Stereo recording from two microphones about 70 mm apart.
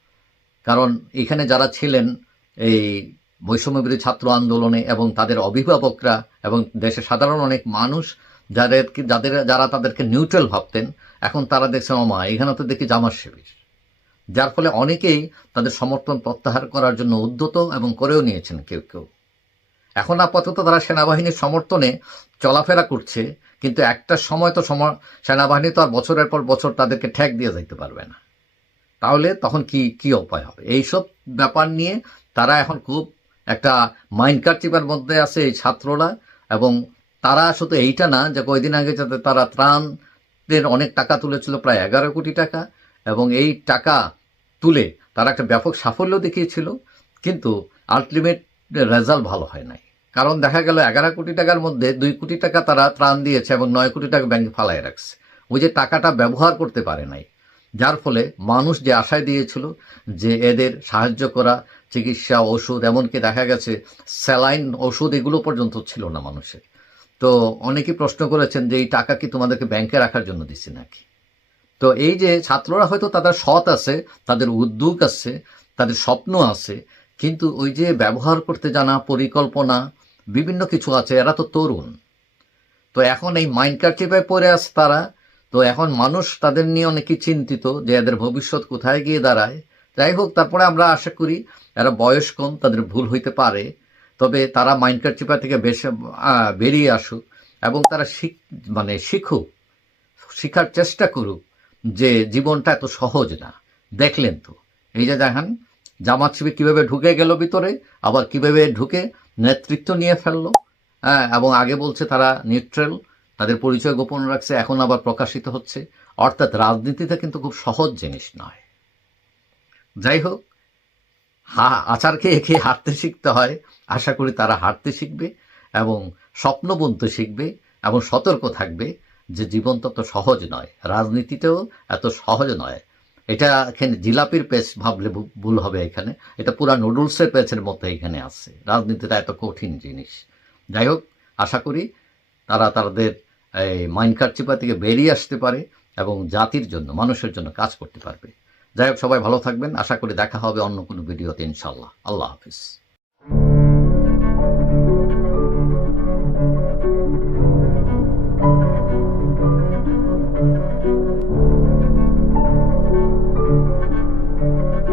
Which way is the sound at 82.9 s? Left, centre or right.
Left.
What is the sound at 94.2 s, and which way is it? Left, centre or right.
Speech, left.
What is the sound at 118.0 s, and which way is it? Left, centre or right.
Speech, left.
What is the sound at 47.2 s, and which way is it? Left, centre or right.
A man's voice, left.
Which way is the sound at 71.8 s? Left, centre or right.
Left.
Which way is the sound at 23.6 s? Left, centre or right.
Left.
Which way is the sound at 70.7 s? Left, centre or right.
Left.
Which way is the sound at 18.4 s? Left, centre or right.
Left.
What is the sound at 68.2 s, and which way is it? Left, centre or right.
Speech, left.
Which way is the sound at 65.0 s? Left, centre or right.
Left.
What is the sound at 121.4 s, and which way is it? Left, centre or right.
Speech, left.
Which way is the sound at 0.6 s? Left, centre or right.
Left.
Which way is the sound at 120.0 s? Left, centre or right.
Left.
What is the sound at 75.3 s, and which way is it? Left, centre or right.
Speech, left.